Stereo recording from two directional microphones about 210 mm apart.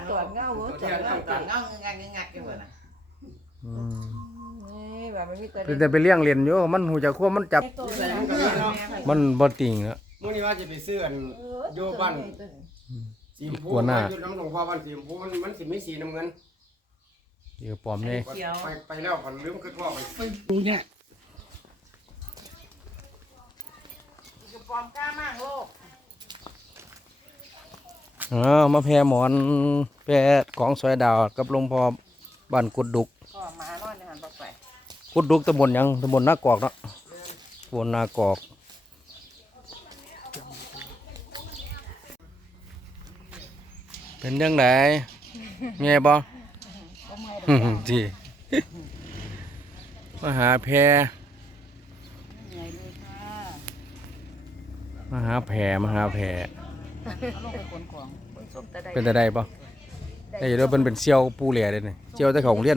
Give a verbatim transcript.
ตัวเงาตัวเงาตัวเงางักงักอยู่น่ะนี่แบบมันมีแต่แต่ไปเลี้ยงเรียนอยู่มันหูจักควบมันจับมันบ่ติงแล้วมื้อนี้ว่าจะไปซื้ออันอยู่บ้านสีชมพูอยู่น้ำหลวงพ่อบ้านสีชมพูมันมันสิมีสีน้ำเงินเดี๋ยวปลอมนี่ไปไปแล้วก่อนลืมขึ้นพ่อไปดูเนี่ยจะปลอมกล้ามากโลกอ๋อมาแพรหมอนแพรของสวยดาวกับหลวงพ่อบ้านกุดดุกก็มานอนในหันไปกุดดุกตำบลยังตำบลนากอกเนาะตำบลนากอกเป็นยังไงเงี้ยบ่จีมาหาแพรมาหาแพรมาหาแพรเป็นอะไรบ่ได้เดี๋ยวเป็นเป็นเชี่ยวปูเหลี่ยเลยนี่เชี่ยวแต่ของเลี้ยน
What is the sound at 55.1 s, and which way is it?
Speech, 5° right (ahead or behind).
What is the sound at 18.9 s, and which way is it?
Speech, 15° right (ahead or behind).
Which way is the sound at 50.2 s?
10° right (ahead or behind).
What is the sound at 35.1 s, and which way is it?
Speech, centre (ahead or behind).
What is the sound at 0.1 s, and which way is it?
Speech, 40° right (ahead or behind).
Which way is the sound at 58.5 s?
5° left (ahead or behind).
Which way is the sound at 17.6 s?
Centre (ahead or behind).